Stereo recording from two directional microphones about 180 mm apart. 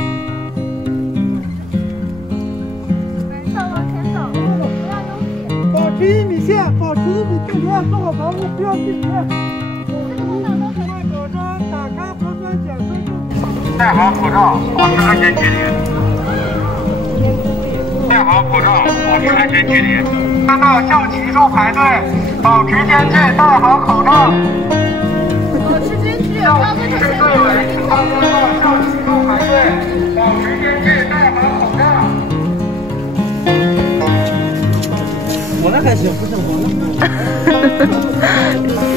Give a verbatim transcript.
保持一米线，保持一米距离，做好防护，不要进去。戴口罩，打开核酸检测证。戴好口罩，保持安全距离。戴好口罩，保持安全距离。看到校旗处排队，保持间距，戴好口罩。保持间距，校旗是队尾，请大家到校旗处排队，保持间距，戴好口罩。我那还行，不像我那。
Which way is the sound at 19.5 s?
60° left (ahead or behind).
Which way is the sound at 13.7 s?
5° left (ahead or behind).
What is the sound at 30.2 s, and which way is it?
Music, 85° left.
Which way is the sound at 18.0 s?
45° left (ahead or behind).